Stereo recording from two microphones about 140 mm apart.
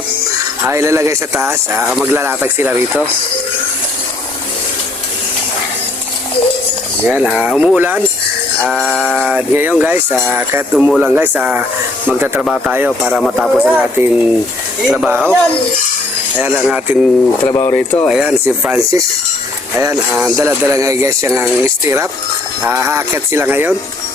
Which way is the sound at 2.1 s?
15° right (ahead or behind).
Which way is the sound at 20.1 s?
20° right (ahead or behind).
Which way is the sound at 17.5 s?
20° left (ahead or behind).